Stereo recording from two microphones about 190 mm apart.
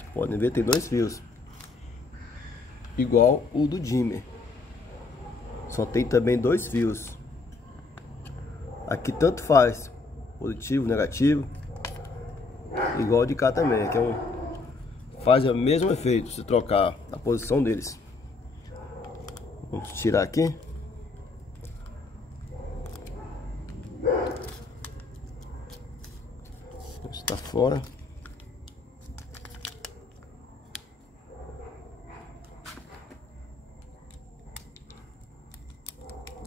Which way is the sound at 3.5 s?
20° left (ahead or behind).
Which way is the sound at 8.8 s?
15° left (ahead or behind).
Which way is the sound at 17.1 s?
15° left (ahead or behind).